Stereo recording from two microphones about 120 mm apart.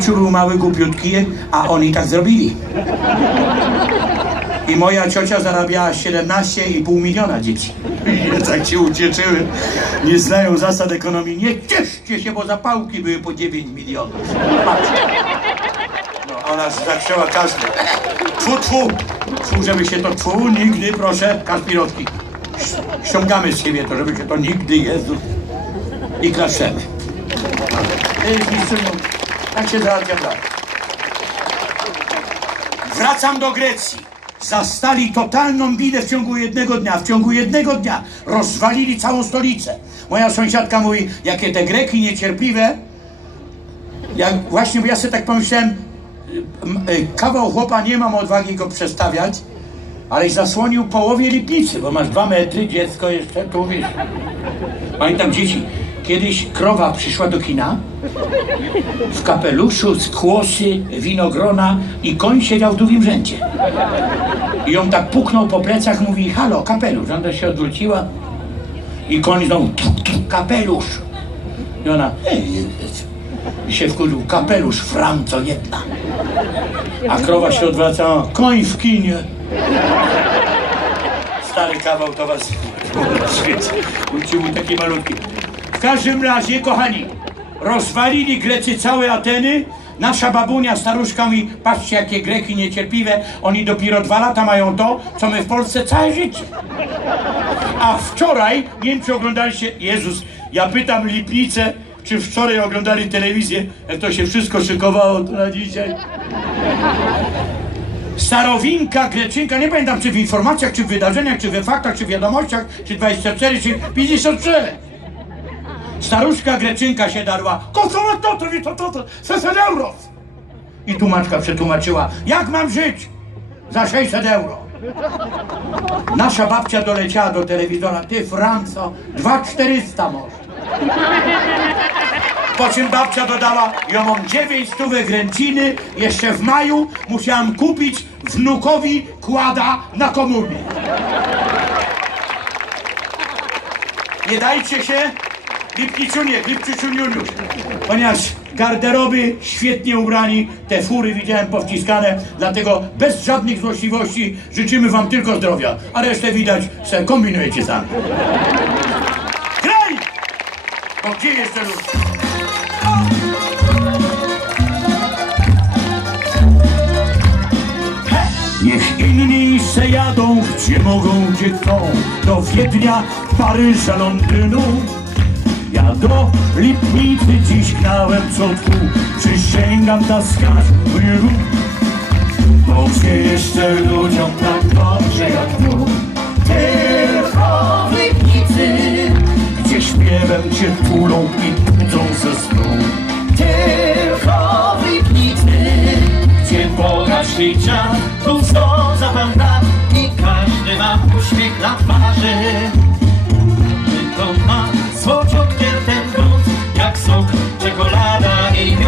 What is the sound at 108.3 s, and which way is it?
A man's voice, 15° left (ahead or behind).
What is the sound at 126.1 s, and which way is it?
Speech, 25° left (ahead or behind).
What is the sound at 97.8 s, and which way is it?
A man's voice, 15° left (ahead or behind).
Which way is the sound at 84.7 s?
45° right (ahead or behind).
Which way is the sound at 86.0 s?
20° left (ahead or behind).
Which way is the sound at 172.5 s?
20° left (ahead or behind).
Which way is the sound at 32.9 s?
20° left (ahead or behind).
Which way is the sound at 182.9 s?
25° left (ahead or behind).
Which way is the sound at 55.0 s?
15° left (ahead or behind).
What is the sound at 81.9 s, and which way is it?
A man's voice, 15° left (ahead or behind).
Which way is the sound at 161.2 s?
25° left (ahead or behind).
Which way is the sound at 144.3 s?
25° left (ahead or behind).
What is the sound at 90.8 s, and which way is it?
A man's voice, 15° left (ahead or behind).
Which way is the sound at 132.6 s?
25° left (ahead or behind).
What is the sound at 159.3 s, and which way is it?
Applause, 25° left (ahead or behind).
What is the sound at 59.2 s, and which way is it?
A man's voice, 15° left (ahead or behind).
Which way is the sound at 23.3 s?
25° left (ahead or behind).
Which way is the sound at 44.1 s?
25° left (ahead or behind).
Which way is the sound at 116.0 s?
20° left (ahead or behind).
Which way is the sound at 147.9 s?
25° left (ahead or behind).